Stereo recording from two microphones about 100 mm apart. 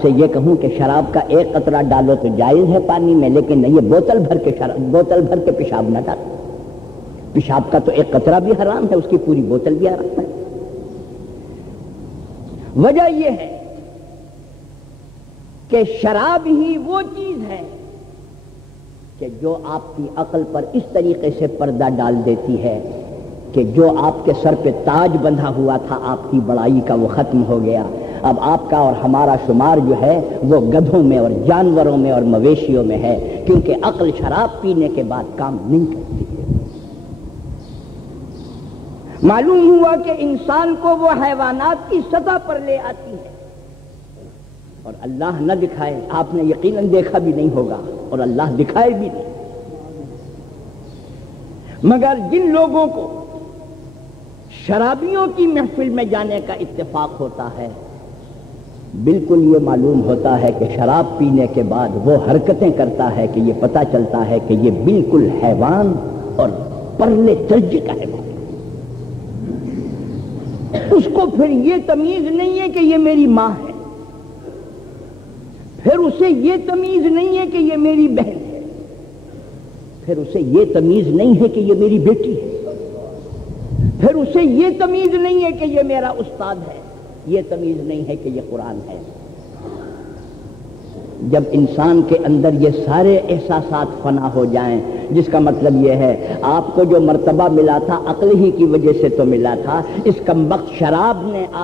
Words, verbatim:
ये कहूं कि शराब का एक कतरा डालो तो जायज है पानी में, लेकिन ये बोतल भर के शराब बोतल भर के पेशाब न डालो। पेशाब का तो एक कतरा भी हराम है, उसकी पूरी बोतल भी हराम है। वजह यह है कि शराब ही वो चीज है कि जो आपकी अक्ल पर इस तरीके से पर्दा डाल देती है कि जो आपके सर पे ताज बंधा हुआ था आपकी बड़ाई का, वो खत्म हो गया। अब आपका और हमारा शुमार जो है वो गधों में और जानवरों में और मवेशियों में है, क्योंकि अक्ल शराब पीने के बाद काम नहीं करती है। मालूम हुआ कि इंसान को वो हैवानात की सतह पर ले आती है, और अल्लाह न दिखाए, आपने यकीनन देखा भी नहीं होगा और अल्लाह दिखाए भी नहीं, मगर जिन लोगों को शराबियों की महफिल में जाने का इत्तेफाक होता है, बिल्कुल ये मालूम होता है कि शराब पीने के बाद वो हरकतें करता है कि ये पता चलता है कि ये बिल्कुल हैवान और परले दर्जे का हैवान। उसको फिर ये तमीज नहीं है कि ये मेरी माँ है, फिर उसे ये तमीज नहीं है कि ये मेरी बहन है, फिर उसे ये तमीज नहीं है कि ये मेरी बेटी है, फिर उसे ये तमीज नहीं है कि ये मेरा उस्ताद है, ये तमीज नहीं है कि ये कुरान है। जब इंसान के अंदर ये सारे एहसासात फना हो जाएं, जिसका मतलब ये है आपको जो मर्तबा मिला था अक्ल ही की वजह से तो मिला था, इस कमबख्त शराब ने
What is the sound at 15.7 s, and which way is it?
A man's voice, 45° right (ahead or behind).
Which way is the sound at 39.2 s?
40° right (ahead or behind).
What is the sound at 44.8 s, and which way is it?
A man's voice, 40° right (ahead or behind).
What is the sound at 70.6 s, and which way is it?
A man's voice, 45° right (ahead or behind).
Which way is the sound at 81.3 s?
45° right (ahead or behind).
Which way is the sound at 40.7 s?
40° right (ahead or behind).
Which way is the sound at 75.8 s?
45° right (ahead or behind).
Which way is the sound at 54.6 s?
45° right (ahead or behind).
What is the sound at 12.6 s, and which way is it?
A man's voice, 45° right (ahead or behind).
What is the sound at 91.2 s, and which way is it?
A man's voice, 40° right (ahead or behind).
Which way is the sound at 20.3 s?
45° right (ahead or behind).